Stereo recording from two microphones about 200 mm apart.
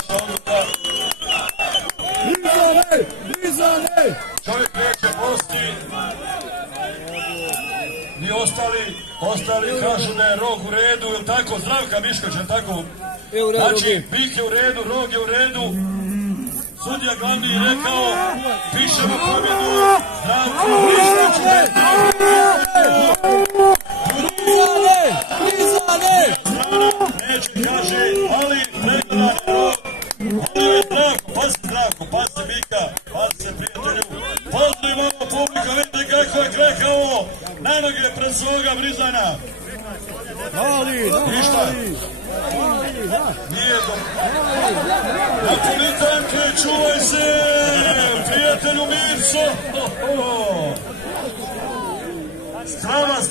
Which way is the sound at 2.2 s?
45° right (ahead or behind).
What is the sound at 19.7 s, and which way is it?
Speech, centre (ahead or behind).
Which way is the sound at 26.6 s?
40° right (ahead or behind).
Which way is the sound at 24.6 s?
30° right (ahead or behind).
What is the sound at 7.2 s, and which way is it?
Run, 35° left (ahead or behind).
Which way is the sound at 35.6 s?
35° right (ahead or behind).